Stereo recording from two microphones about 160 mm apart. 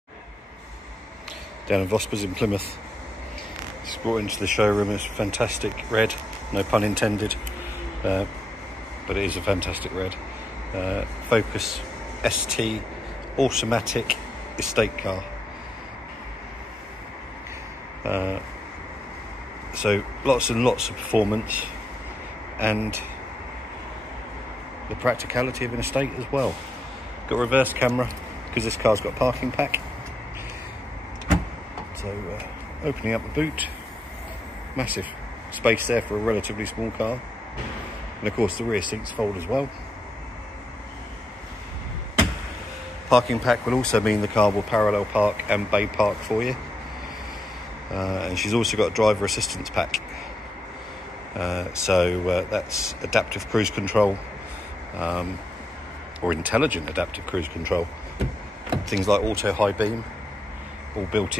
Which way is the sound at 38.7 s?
10° right (ahead or behind).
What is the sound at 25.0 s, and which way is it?
Speech, 15° right (ahead or behind).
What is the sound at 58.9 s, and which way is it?
Speech, centre (ahead or behind).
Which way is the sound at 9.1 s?
5° right (ahead or behind).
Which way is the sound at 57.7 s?
5° left (ahead or behind).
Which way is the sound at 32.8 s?
10° right (ahead or behind).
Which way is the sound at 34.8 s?
10° right (ahead or behind).